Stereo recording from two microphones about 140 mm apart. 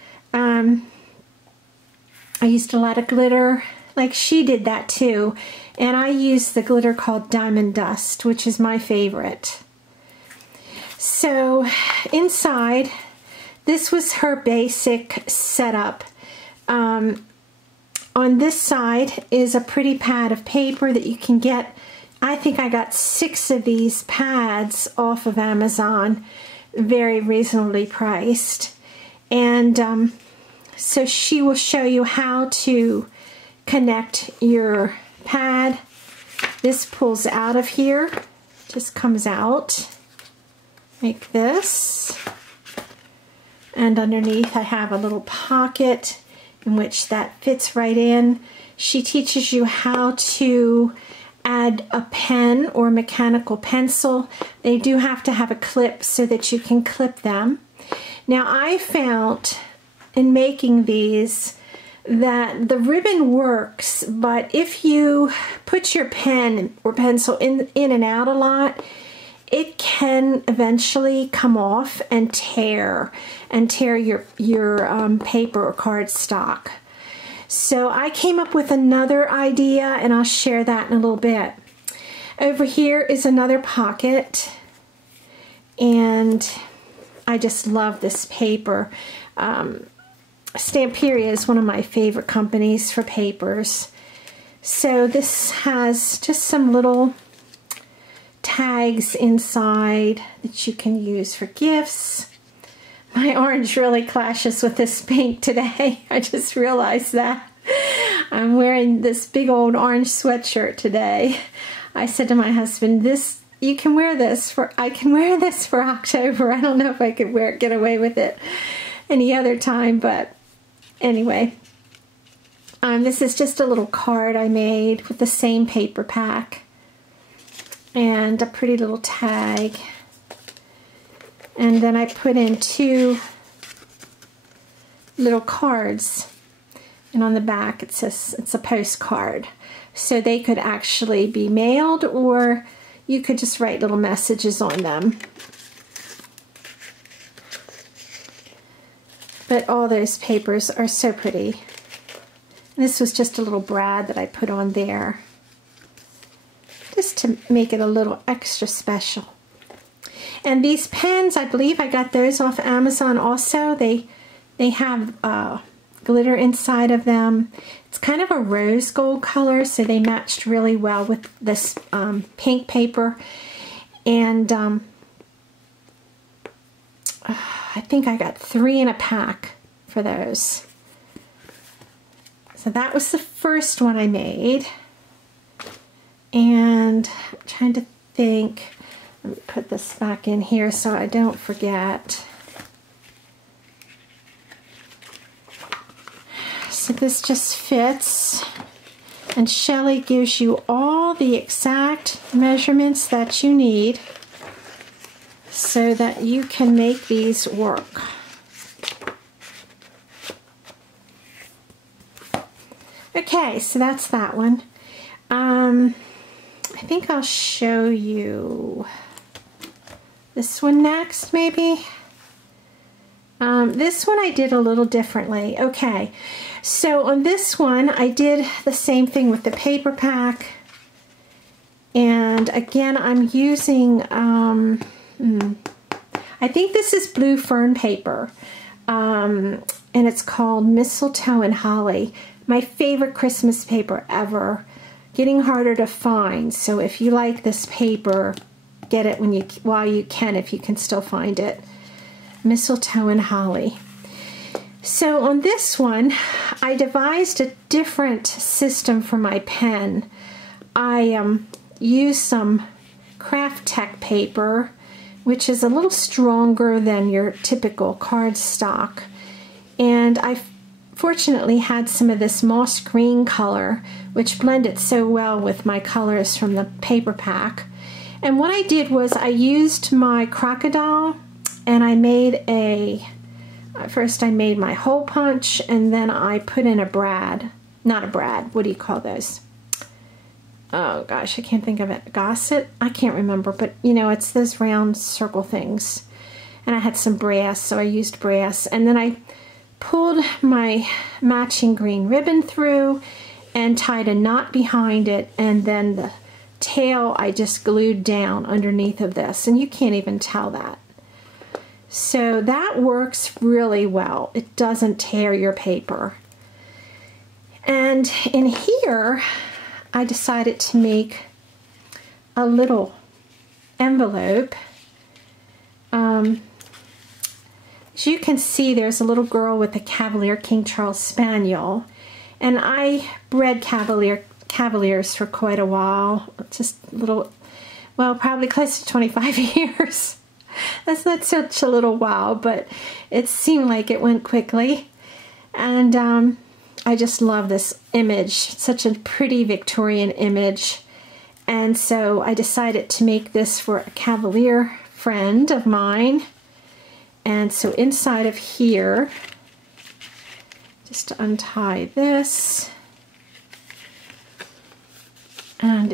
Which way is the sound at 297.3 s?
35° right (ahead or behind).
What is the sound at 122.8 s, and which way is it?
Speech, 35° right (ahead or behind).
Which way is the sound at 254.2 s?
35° right (ahead or behind).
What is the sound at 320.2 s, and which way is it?
Speech, 30° right (ahead or behind).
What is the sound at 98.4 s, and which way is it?
Speech, 35° right (ahead or behind).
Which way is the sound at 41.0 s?
35° right (ahead or behind).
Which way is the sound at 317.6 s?
35° right (ahead or behind).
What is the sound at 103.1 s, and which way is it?
Speech, 30° right (ahead or behind).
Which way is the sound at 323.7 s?
35° right (ahead or behind).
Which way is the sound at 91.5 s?
35° right (ahead or behind).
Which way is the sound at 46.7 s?
30° right (ahead or behind).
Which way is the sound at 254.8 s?
30° right (ahead or behind).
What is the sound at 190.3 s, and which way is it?
Speech, 30° right (ahead or behind).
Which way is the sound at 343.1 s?
30° right (ahead or behind).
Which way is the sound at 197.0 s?
35° right (ahead or behind).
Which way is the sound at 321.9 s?
30° right (ahead or behind).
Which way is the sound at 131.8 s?
30° right (ahead or behind).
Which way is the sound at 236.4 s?
30° right (ahead or behind).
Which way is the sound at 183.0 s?
40° right (ahead or behind).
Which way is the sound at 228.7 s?
35° right (ahead or behind).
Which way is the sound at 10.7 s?
35° right (ahead or behind).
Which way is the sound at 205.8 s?
45° right (ahead or behind).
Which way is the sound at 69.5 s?
35° right (ahead or behind).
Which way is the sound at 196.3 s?
35° right (ahead or behind).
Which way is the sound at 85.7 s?
35° right (ahead or behind).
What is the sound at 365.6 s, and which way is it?
Speech, 35° right (ahead or behind).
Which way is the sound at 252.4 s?
35° right (ahead or behind).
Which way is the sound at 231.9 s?
30° right (ahead or behind).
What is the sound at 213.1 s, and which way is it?
Speech, 35° right (ahead or behind).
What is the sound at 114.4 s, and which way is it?
Speech, 30° right (ahead or behind).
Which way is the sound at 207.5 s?
50° right (ahead or behind).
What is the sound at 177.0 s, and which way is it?
Speech, 35° right (ahead or behind).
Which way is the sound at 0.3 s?
35° right (ahead or behind).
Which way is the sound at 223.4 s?
30° right (ahead or behind).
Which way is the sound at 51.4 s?
35° right (ahead or behind).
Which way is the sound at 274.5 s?
35° right (ahead or behind).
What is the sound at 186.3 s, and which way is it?
Speech, 35° right (ahead or behind).